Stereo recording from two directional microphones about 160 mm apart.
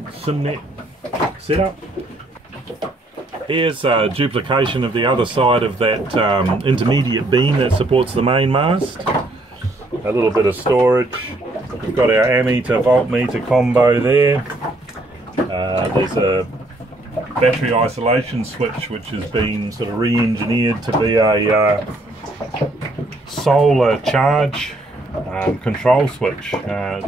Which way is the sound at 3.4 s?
35° right (ahead or behind).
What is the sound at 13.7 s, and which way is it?
Speech, 15° right (ahead or behind).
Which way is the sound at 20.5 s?
25° right (ahead or behind).